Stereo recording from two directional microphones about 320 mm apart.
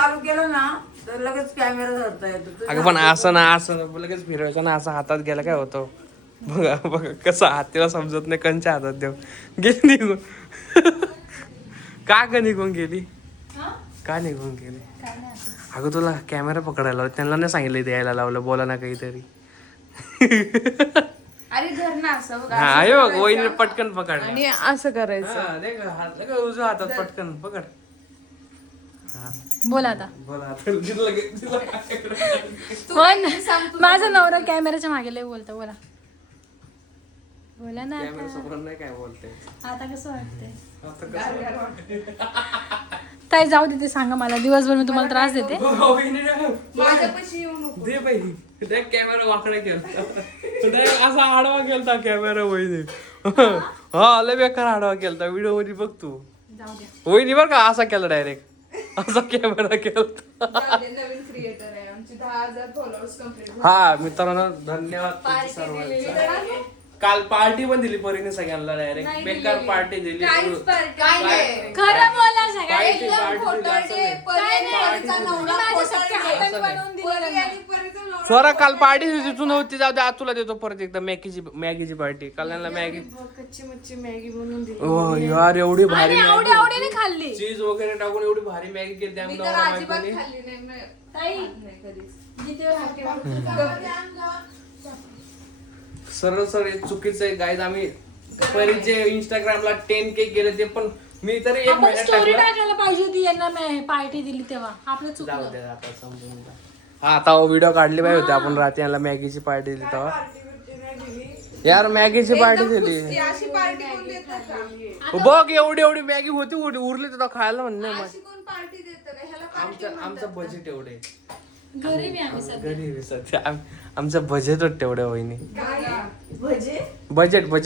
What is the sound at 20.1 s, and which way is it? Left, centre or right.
A man's voice, centre.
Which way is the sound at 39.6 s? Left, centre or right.
Centre.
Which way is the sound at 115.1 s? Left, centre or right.
Centre.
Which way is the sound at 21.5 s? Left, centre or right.
Centre.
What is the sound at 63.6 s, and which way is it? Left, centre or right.
A man's voice, centre.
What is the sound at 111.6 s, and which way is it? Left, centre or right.
A man's voice, centre.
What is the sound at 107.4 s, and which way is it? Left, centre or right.
A man's voice, centre.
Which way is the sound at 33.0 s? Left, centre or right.
Centre.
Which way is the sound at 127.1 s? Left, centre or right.
Centre.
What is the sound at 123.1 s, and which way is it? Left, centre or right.
Speech, centre.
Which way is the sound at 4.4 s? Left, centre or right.
Centre.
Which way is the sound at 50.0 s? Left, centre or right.
Right.